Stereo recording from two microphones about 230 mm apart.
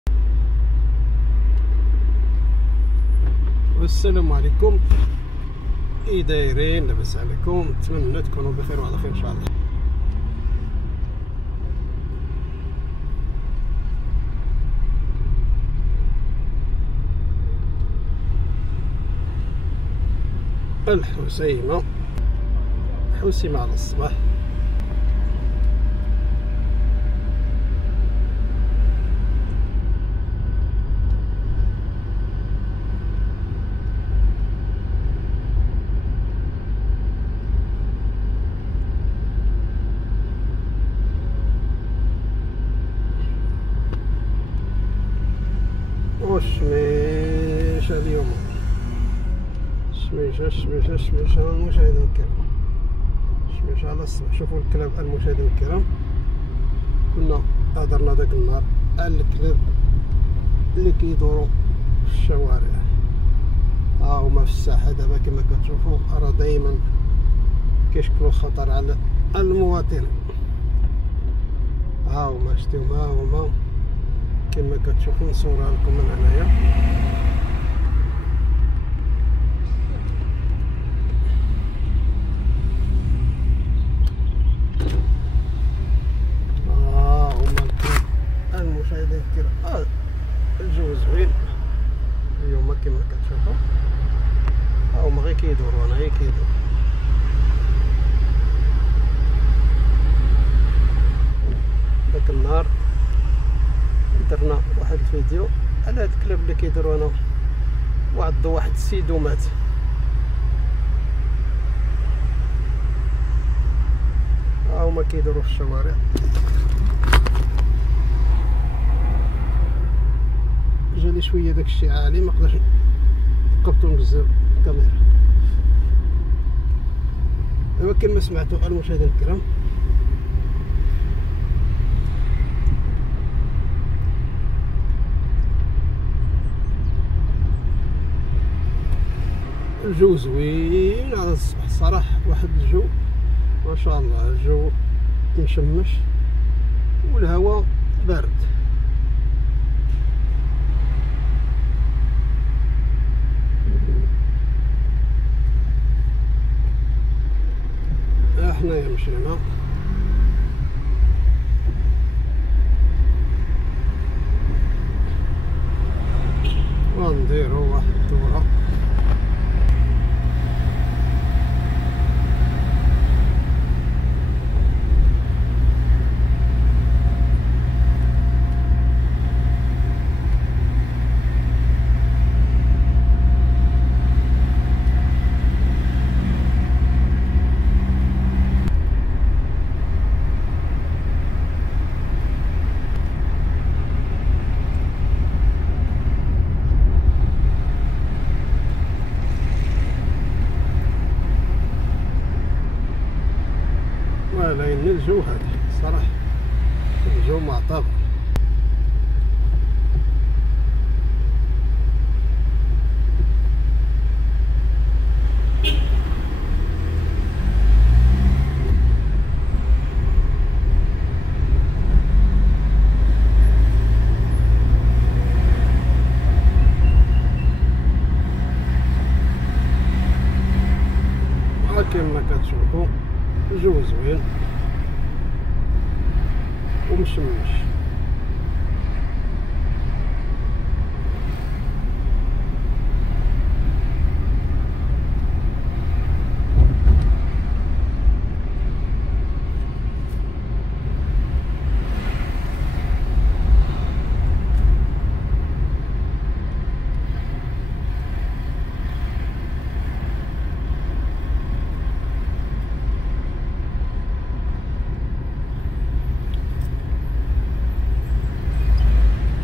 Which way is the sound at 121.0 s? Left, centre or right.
Right.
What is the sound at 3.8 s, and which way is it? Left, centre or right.
Speech, right.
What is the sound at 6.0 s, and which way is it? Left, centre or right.
Speech, right.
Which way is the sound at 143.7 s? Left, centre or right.
Right.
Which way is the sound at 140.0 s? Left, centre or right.
Right.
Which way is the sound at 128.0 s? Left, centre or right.
Right.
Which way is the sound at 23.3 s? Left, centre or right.
Right.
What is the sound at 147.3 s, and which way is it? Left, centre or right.
Speech, centre.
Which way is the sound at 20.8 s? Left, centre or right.
Right.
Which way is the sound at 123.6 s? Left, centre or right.
Right.